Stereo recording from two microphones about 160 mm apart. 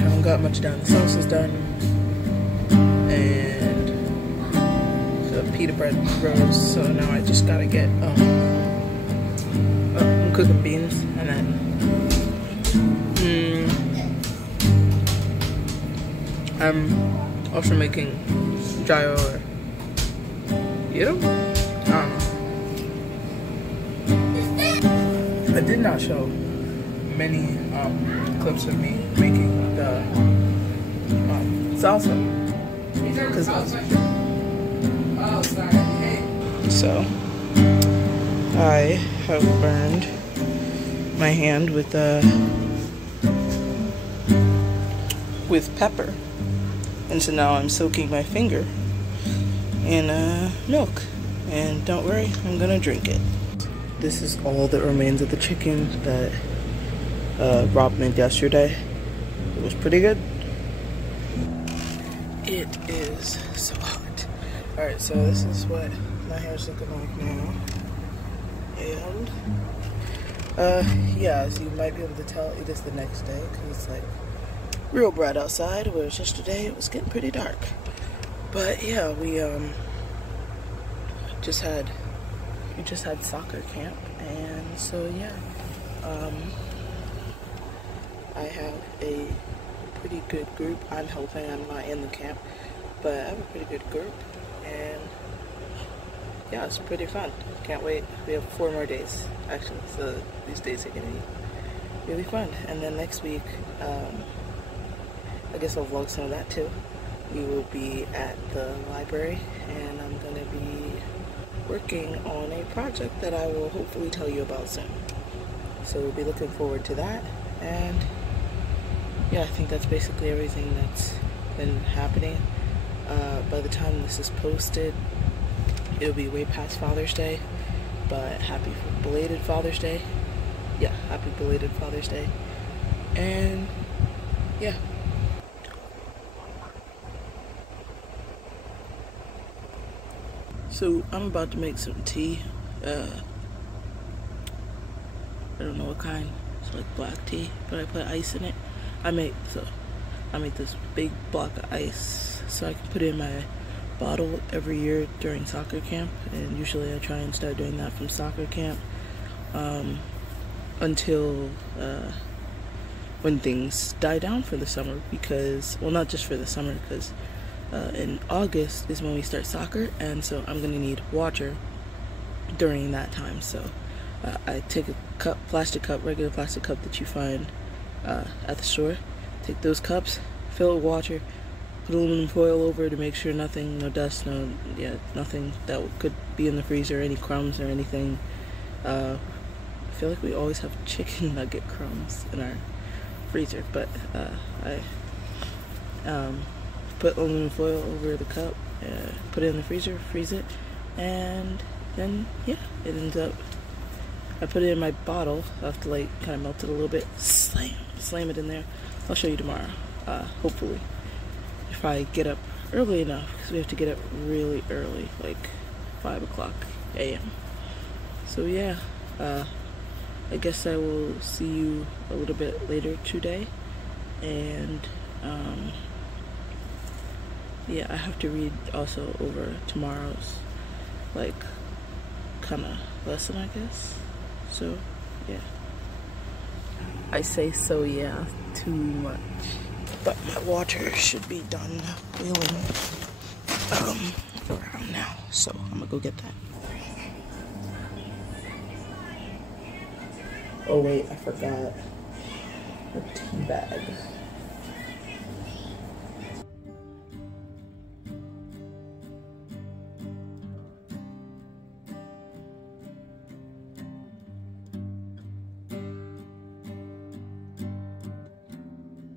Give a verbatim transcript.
I don't got much done. The salsa's done, and the pita bread rose. So now I just gotta get um, uh, I'm cooking beans, and then mm, I'm also making gyro or gyro. Um, I did not show many um, clips of me making the um, salsa, because so I have burned my hand with uh, with pepper, and so now I'm soaking my finger in uh, milk, and don't worry, I'm gonna drink it. This is all that remains of the chicken that uh, Rob made yesterday. It was pretty good. It is so hot. Alright, so this is what my hair's looking like now. And, uh, yeah, as you might be able to tell, it is the next day, because it's like real bright outside, whereas yesterday it was getting pretty dark. But yeah, we, um, just had We just had soccer camp, and so yeah, um, I have a pretty good group. I'm helping, I'm not in the camp, but I have a pretty good group, and yeah, it's pretty fun. Can't wait. We have four more days, actually, so these days are gonna be really fun. And then next week, um, I guess I'll vlog some of that too. We will be at the library, and I'm gonna be working on a project that I will hopefully tell you about soon. So we'll be looking forward to that. And yeah, I think that's basically everything that's been happening. Uh, by the time this is posted, it'll be way past Father's Day, but happy belated Father's Day. Yeah, happy belated Father's Day. And yeah. So I'm about to make some tea. Uh, I don't know what kind. It's like black tea, but I put ice in it. I make so I make this big block of ice so I can put it in my bottle every year during soccer camp. And usually I try and start doing that from soccer camp um, until uh, when things die down for the summer. Because well, not just for the summer, because. Uh, in August is when we start soccer, and so I'm gonna need water during that time. So uh, I take a cup, plastic cup, regular plastic cup that you find uh, at the store. Take those cups, fill it with water, put aluminum foil over to make sure nothing, no dust, no yeah, nothing that could be in the freezer, any crumbs or anything. Uh, I feel like we always have chicken nugget crumbs in our freezer, but uh, I. Um, put aluminum foil over the cup, uh, put it in the freezer, freeze it, and then yeah, it ends up, I put it in my bottle. I have to like kind of melt it a little bit, slam, slam it in there. I'll show you tomorrow, uh, hopefully, if I get up early enough, because we have to get up really early, like five o'clock a m So yeah, uh, I guess I will see you a little bit later today, and um, yeah, I have to read also over tomorrow's, like, kind of lesson, I guess. So, yeah. I say so, yeah, too much. But my water should be done boiling um, around now. So, I'm gonna go get that. Oh, wait, I forgot a tea bag.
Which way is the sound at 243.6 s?
Centre (ahead or behind).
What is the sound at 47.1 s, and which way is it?
Speech, 5° left (ahead or behind).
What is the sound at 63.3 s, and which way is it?
Vehicle, 5° left (ahead or behind).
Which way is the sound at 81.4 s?
5° left (ahead or behind).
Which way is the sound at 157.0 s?
10° left (ahead or behind).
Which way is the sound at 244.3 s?
15° left (ahead or behind).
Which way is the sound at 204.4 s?
10° left (ahead or behind).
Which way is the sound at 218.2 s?
5° left (ahead or behind).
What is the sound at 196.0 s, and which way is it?
Speech, 15° left (ahead or behind).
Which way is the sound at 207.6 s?
5° left (ahead or behind).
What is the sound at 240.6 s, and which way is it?
Speech, centre (ahead or behind).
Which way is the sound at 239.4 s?
10° left (ahead or behind).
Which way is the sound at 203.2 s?
5° left (ahead or behind).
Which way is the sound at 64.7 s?
5° left (ahead or behind).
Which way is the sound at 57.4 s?
5° left (ahead or behind).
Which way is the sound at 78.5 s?
10° left (ahead or behind).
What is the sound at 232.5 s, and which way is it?
Speech, 5° left (ahead or behind).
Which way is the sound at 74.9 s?
5° left (ahead or behind).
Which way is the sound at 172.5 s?
5° left (ahead or behind).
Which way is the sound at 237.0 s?
10° left (ahead or behind).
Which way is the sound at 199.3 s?
15° left (ahead or behind).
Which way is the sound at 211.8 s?
5° left (ahead or behind).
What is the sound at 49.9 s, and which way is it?
Speech, centre (ahead or behind).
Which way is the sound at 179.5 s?
5° left (ahead or behind).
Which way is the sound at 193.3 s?
5° left (ahead or behind).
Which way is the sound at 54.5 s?
20° left (ahead or behind).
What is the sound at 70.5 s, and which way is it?
Speech, 10° left (ahead or behind).